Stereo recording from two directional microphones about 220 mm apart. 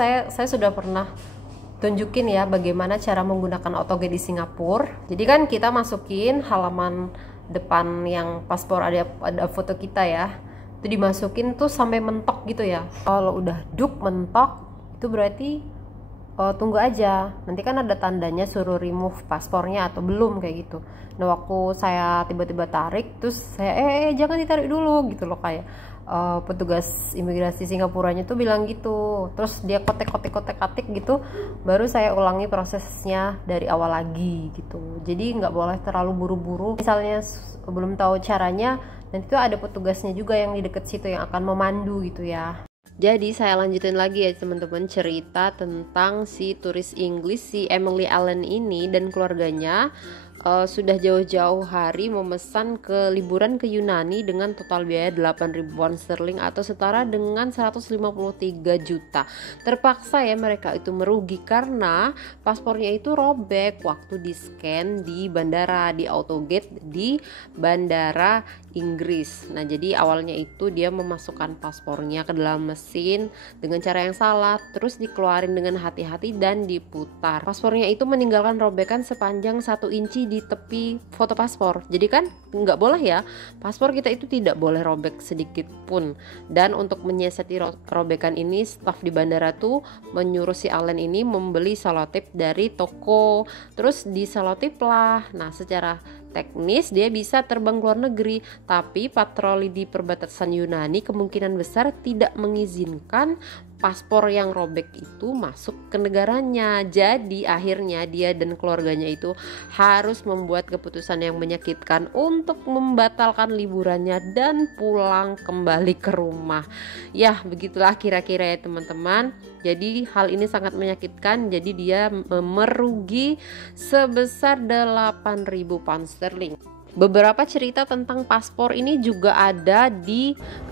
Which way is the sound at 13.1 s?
10° left (ahead or behind).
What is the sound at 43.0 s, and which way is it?
Speech, 40° right (ahead or behind).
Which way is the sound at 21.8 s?
5° left (ahead or behind).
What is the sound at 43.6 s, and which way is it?
Speech, 40° right (ahead or behind).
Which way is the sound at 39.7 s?
5° left (ahead or behind).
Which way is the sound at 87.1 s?
45° right (ahead or behind).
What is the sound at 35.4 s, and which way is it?
A woman's voice, 5° left (ahead or behind).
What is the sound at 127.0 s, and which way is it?
A woman's voice, 45° right (ahead or behind).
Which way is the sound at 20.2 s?
5° right (ahead or behind).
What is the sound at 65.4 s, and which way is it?
Speech, 40° right (ahead or behind).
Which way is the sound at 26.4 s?
5° left (ahead or behind).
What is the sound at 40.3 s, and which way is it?
A woman's voice, 5° right (ahead or behind).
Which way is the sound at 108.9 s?
40° right (ahead or behind).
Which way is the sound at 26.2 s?
10° right (ahead or behind).